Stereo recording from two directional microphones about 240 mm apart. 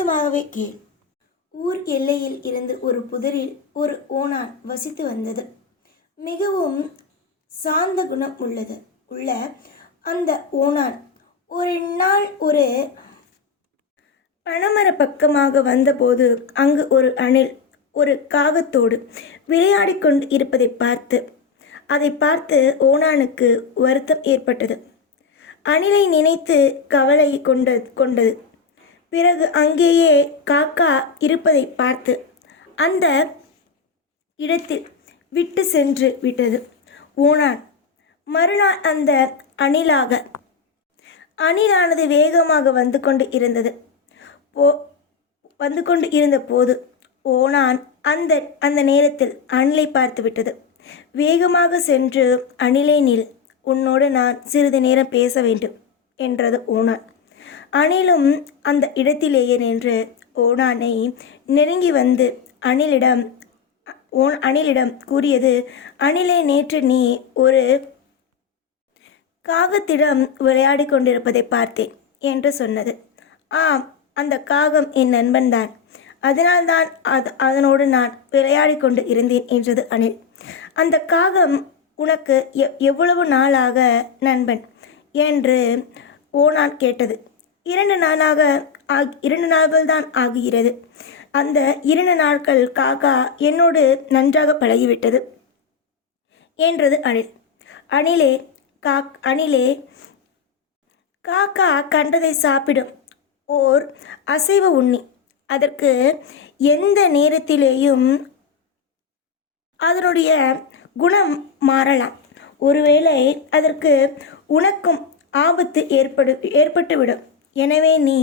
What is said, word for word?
சுத்தமாகவே கேள். ஊர் எல்லையில் இருந்து ஒரு புதரில் ஒரு ஓணான் வசித்து வந்தது. மிகவும் சாந்த குணம் உள்ளது உள்ள அந்த ஓணான் ஒரு நாள் ஒரு பனைமர பக்கமாக வந்தபோது அங்கு ஒரு அணில் ஒரு காகத்தோடு விளையாடி கொண்டு இருப்பதை பார்த்து அதை பார்த்து ஓணானுக்கு வருத்தம் ஏற்பட்டது. அணிலை நினைத்து கவலை கொண்ட கொண்டது. பிறகு அங்கேயே காக்கா இருப்பதை பார்த்து அந்த இடத்தில் விட்டு சென்று விட்டது. ஓணான் மறுநாள் அந்த அணிலாக அணிலானது வேகமாக வந்து கொண்டு இருந்தது. போ வந்து கொண்டு இருந்த போது ஓணான் அந்த அந்த நேரத்தில் அணிலை பார்த்து விட்டது. வேகமாக சென்று அணிலே நில், உன்னோடு நான் சிறிது நேரம் பேச வேண்டும் என்றது ஓணான். அணிலும் அந்த இடத்திலேயே நின்று ஓணானை நெருங்கி வந்து அணிலிடம் ஓன் அணிலிடம் கூறியது, அணிலே, நேற்று நீ ஒரு காகத்திடம் விளையாடி கொண்டிருப்பதை பார்த்தேன் என்று சொன்னது. ஆம், அந்த காகம் என் நண்பன்தான், அதனால்தான் அது அதனோடு நான் விளையாடி கொண்டு இருந்தேன் என்றது அணில். அந்த காகம் உனக்கு எ எவ்வளவு நாளாக நண்பன் என்று ஓணான் கேட்டது. இரண்டு நாளாக ஆக் இரண்டு நாள்கள் தான் ஆகுகிறது. அந்த இரண்டு நாட்கள் காக்கா என்னோடு நன்றாக பழகிவிட்டது என்றது அணில். அணிலே காக் அணிலே காக்கா கண்டதை சாப்பிடும் ஓர் அசைவ உண்ணி. அதற்கு எந்த நேரத்திலேயும் அதனுடைய குணம் மாறலாம். ஒருவேளை அதற்கு உனக்கும் ஆபத்து ஏற்படு ஏற்பட்டுவிடும். எனவே நீ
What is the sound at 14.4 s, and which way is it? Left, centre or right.
Speech, left.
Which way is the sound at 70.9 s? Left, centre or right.
Left.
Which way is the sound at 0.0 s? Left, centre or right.
Left.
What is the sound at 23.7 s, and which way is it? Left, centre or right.
Speech, left.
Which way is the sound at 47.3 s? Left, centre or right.
Left.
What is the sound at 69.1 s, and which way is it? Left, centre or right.
Speech, left.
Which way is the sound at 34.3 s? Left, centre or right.
Left.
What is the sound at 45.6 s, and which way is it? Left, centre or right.
Speech, left.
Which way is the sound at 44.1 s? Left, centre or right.
Left.